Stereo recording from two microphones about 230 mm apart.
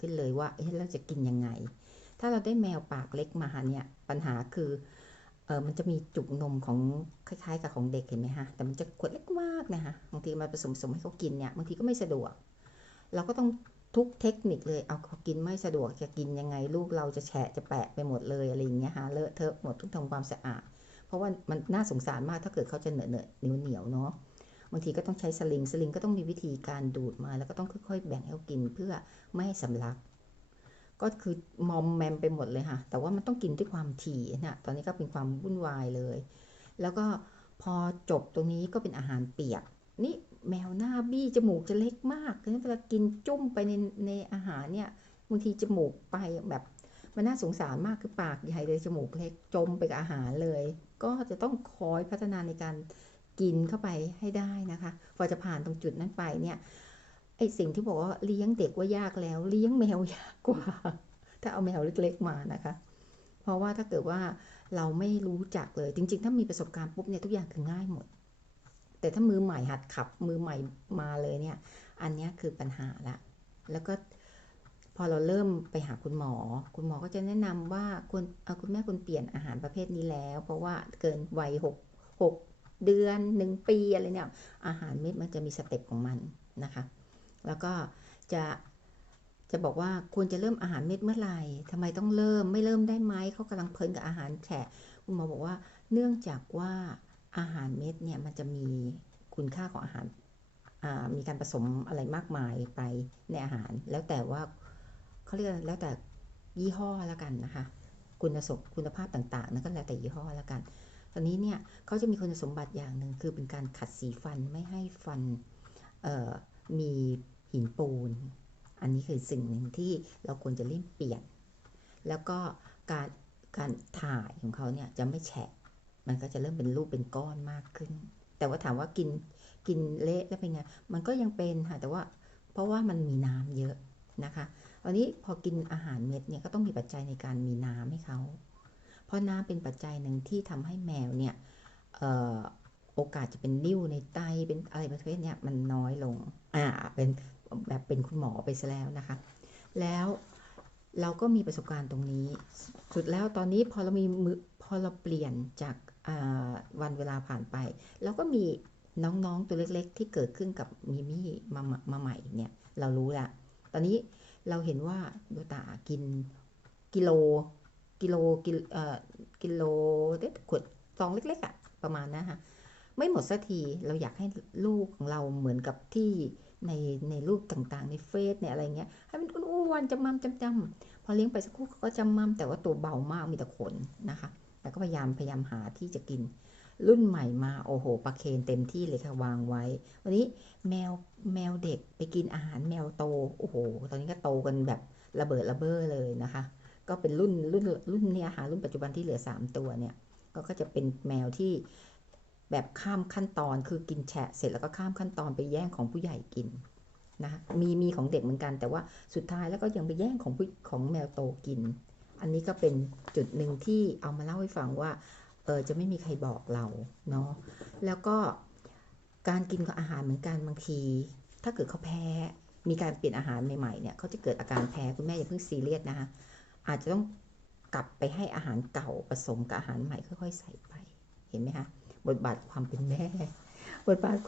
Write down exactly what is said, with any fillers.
ขึ้นเลยว่าเอ๊ะเราจะกินยังไงถ้าเราได้แมวปากเล็กมาเนี่ยปัญหาคือเออมันจะมีจุกนมของคล้ายๆกับของเด็กเห็นไหมฮะแต่มันจะขวดเล็กมากนะคะบางทีมาผสมผสมให้เขากินเนี่ยบางทีก็ไม่สะดวกเราก็ต้องทุกเทคนิคเลยเอาเขากินไม่สะดวกจะกินยังไงลูกเราจะแฉะจะแปะไปหมดเลยอะไรอย่างเงี้ยฮะเลอะเทอะหมดทุกทำความสะอาดเพราะว่ามันน่าสงสารมากถ้าเกิดเขาจะเหนอะเหนอะเหนียวเหนียวเนาะบางทีก็ต้องใช้สลิงสลิงก็ต้องมีวิธีการดูดมาแล้วก็ต้องค่อยๆแบ่งให้เขากินเพื่อไม่ให้สำลักก็คือมอมแมมไปหมดเลยค่ะแต่ว่ามันต้องกินด้วยความถี่นะตอนนี้ก็เป็นความวุ่นวายเลยแล้วก็พอจบตรงนี้ก็เป็นอาหารเปียกนี่แมวหน้าบี้จมูกจะเล็กมากเวลากินจุ่มไปในในอาหารเนี่ยบางทีจมูกไปแบบมันน่าสงสารมากคือปากใหญ่เลยจมูกเล็กจมไปกับอาหารเลยก็จะต้องคอยพัฒนาในการกินเข้าไปให้ได้นะคะพอจะผ่านตรงจุดนั้นไปเนี่ยไอสิ่งที่บอกว่าเลี้ยงเด็กว่ายากแล้วเลี้ยงแมวยากกว่าถ้าเอาแมวเล็กๆมานะคะเพราะว่าถ้าเกิดว่าเราไม่รู้จักเลยจริงๆถ้ามีประสบการณ์ปุ๊บเนี่ยทุกอย่างคือง่ายหมดแต่ถ้ามือใหม่หัดขับมือใหม่มาเลยเนี่ยอันนี้คือปัญหาละแล้วก็พอเราเริ่มไปหาคุณหมอคุณหมอก็จะแนะนำว่าคุณเอาคุณแม่คุณเปลี่ยนอาหารประเภทนี้แล้วเพราะว่าเกินวัยหกหกเดือนหนึ่งปีอะไรเนี่ยอาหารเม็ดมันจะมีสเต็ปของมันนะคะแล้วก็จะจะบอกว่าควรจะเริ่มอาหารเม็ดเมื่อไหร่ทำไมต้องเริ่มไม่เริ่มได้ไหมเขากำลังเพลินกับอาหารแฉะคุณหมอบอกว่าเนื่องจากว่าอาหารเม็ดเนี่ยมันจะมีคุณค่าของอาหารมีการผสมอะไรมากมายไปในอาหารแล้วแต่ว่าเขาเรียกแล้วแต่ยี่ห้อแล้วกันนะคะคุณสมบัติคุณภาพต่างๆนั่นก็แล้วแต่ยี่ห้อแล้วกันตอนนี้เนี่ยเขาจะมีคุณสมบัติอย่างหนึ่งคือเป็นการขัดสีฟันไม่ให้ฟันมีหินปูนอันนี้คือสิ่งหนึ่งที่เราควรจะเล่นเปลี่ยนแล้วก็การการถ่ายของเขาเนี่ยจะไม่แฉะมันก็จะเริ่มเป็นรูปเป็นก้อนมากขึ้นแต่ว่าถามว่ากินกินเละแล้วเป็นไงมันก็ยังเป็นค่ะแต่ว่าเพราะว่ามันมีน้ำเยอะนะคะอันนี้พอกินอาหารเม็ดเนี่ยก็ต้องมีปัจจัยในการมีน้ำให้เขาเพราะน้ำเป็นปัจจัยหนึ่งที่ทำให้แมวเนี่ยเอ่อโอกาสจะเป็นนิ่วในไตเป็นอะไรประเภทเนี่ยมันน้อยลงอ่าเป็นแบบเป็นคุณหมอไปซะแล้วนะคะแล้วเราก็มีประสบการณ์ตรงนี้สุดแล้วตอนนี้พอเรามีมือพอเราเปลี่ยนจากวันเวลาผ่านไปแล้วก็มีน้องๆตัวเล็กๆที่เกิดขึ้นกับมิมี่มามาใหม่เนี่ยเรารู้ละตอนนี้เราเห็นว่าโดตากินกิโลกิโลกิเอ่อกิโลเด็ดขวดซองเล็กๆอะประมาณนั้นค่ะไม่หมดสักทีเราอยากให้ลูกของเราเหมือนกับที่ในในรูปต่างๆในเฟซเนี่ยอะไรเงี้ยให้มันอ้วนๆจำมั่มจำๆพอเลี้ยงไปสักครู่ก็จำมั่มแต่ว่าตัวเบามากมีแต่ขนนะคะแต่ก็พยายามพยายามหาที่จะกินรุ่นใหม่มาโอ้โหปลาเคนเต็มที่เลยค่ะวางไว้วันนี้แมวแมวเด็กไปกินอาหารแมวโตโอ้โหตอนนี้ก็โตกันแบบระเบิดระเบ้อเลยนะคะก็เป็นรุ่นรุ่นรุ่นเนี่ยค่ะรุ่นปัจจุบันที่เหลือสามตัวเนี่ยก็จะเป็นแมวที่แบบข้ามขั้นตอนคือกินแฉะเสร็จแล้วก็ข้ามขั้นตอนไปแย่งของผู้ใหญ่กินนะมีมีของเด็กเหมือนกันแต่ว่าสุดท้ายแล้วก็ยังไปแย่งของผู้ของแมวโตกินอันนี้ก็เป็นจุดหนึ่งที่เอามาเล่าให้ฟังว่าเออจะไม่มีใครบอกเราเนาะแล้วก็การกินกับอาหารเหมือนกันบางทีถ้าเกิดเขาแพ้มีการเปลี่ยนอาหารใหม่ๆเนี่ยเขาจะเกิดอาการแพ้คุณแม่อย่าเพิ่งซีเรียสนะคะอาจจะต้องกลับไปให้อาหารเก่าผสมกับอาหารใหม่ค่อยๆใส่ไปเห็นไหมคะบทบาทความเป็นแม่บทบาท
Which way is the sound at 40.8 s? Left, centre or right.
Centre.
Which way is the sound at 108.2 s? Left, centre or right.
Centre.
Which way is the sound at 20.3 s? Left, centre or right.
Centre.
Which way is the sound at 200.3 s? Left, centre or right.
Centre.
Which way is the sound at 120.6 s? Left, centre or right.
Centre.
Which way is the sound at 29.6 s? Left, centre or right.
Centre.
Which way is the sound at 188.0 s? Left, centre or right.
Right.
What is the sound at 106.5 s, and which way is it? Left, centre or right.
Speech, right.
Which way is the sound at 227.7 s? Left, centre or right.
Centre.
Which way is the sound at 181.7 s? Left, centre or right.
Centre.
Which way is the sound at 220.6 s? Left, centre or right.
Right.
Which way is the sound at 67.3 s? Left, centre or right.
Centre.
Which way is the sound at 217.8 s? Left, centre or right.
Centre.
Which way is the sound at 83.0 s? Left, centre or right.
Centre.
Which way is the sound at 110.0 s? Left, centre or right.
Centre.